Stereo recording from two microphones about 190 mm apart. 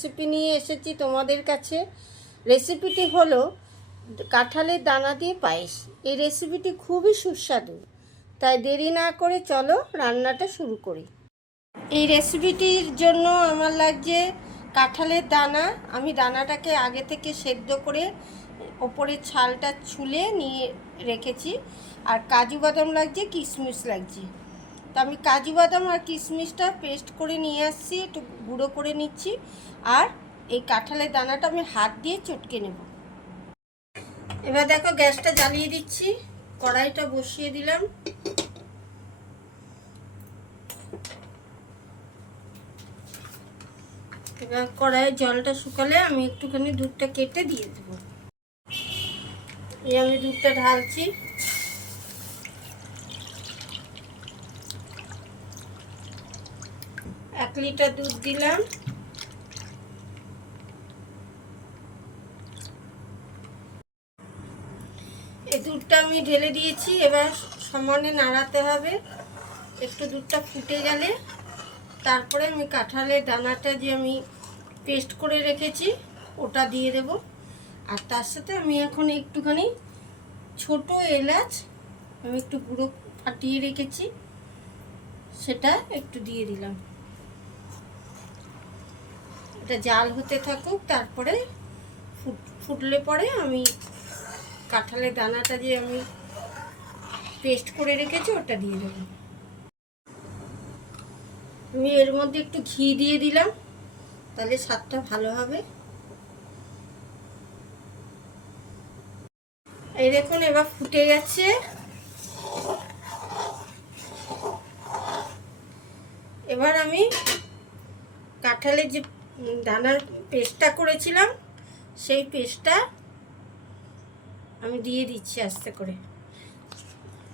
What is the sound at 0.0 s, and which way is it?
A woman's voice, 25° right (ahead or behind).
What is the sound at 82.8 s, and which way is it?
Speech, 60° right (ahead or behind).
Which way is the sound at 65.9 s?
40° right (ahead or behind).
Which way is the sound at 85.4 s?
60° right (ahead or behind).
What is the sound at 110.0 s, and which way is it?
A woman's voice, 50° right (ahead or behind).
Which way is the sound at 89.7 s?
35° right (ahead or behind).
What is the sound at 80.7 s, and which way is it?
Speech, 55° right (ahead or behind).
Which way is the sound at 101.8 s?
40° right (ahead or behind).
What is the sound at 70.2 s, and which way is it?
A woman's voice, 40° right (ahead or behind).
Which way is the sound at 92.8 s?
40° right (ahead or behind).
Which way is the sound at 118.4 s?
50° right (ahead or behind).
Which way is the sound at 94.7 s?
40° right (ahead or behind).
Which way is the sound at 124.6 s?
45° right (ahead or behind).